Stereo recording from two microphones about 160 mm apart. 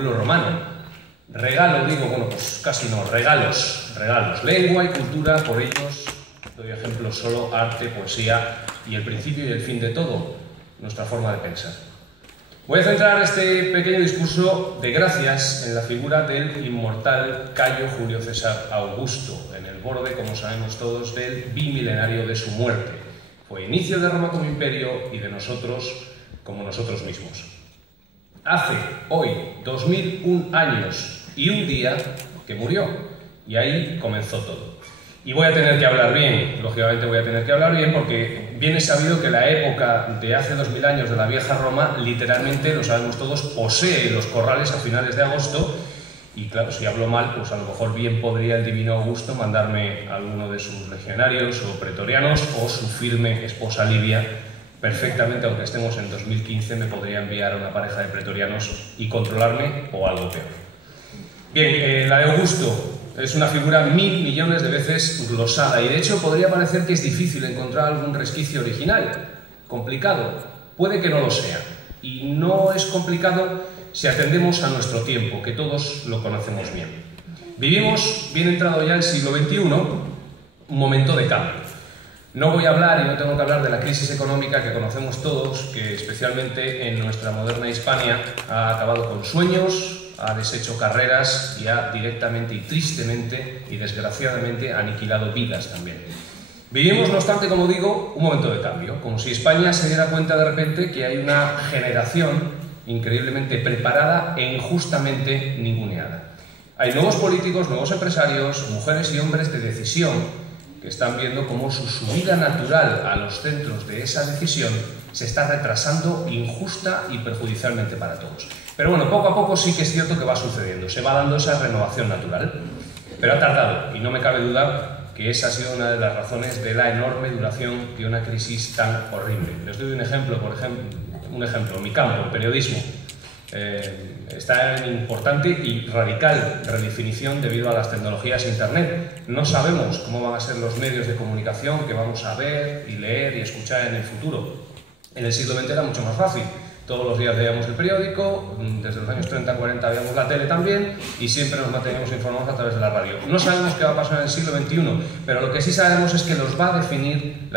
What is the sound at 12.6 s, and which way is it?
A man's voice, 30° right (ahead or behind).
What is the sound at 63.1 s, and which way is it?
A man's voice, 25° right (ahead or behind).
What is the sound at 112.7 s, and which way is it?
A man's voice, 25° right (ahead or behind).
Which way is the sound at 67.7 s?
30° right (ahead or behind).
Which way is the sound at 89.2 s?
30° right (ahead or behind).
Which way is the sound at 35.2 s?
25° right (ahead or behind).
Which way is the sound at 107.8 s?
30° right (ahead or behind).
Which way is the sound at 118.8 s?
25° right (ahead or behind).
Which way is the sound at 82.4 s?
25° right (ahead or behind).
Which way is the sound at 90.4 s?
25° right (ahead or behind).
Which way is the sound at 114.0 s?
30° right (ahead or behind).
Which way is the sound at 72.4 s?
25° right (ahead or behind).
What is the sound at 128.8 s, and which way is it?
A man's voice, 25° right (ahead or behind).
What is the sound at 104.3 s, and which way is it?
A man's voice, 25° right (ahead or behind).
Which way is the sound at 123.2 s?
25° right (ahead or behind).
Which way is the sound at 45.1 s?
30° right (ahead or behind).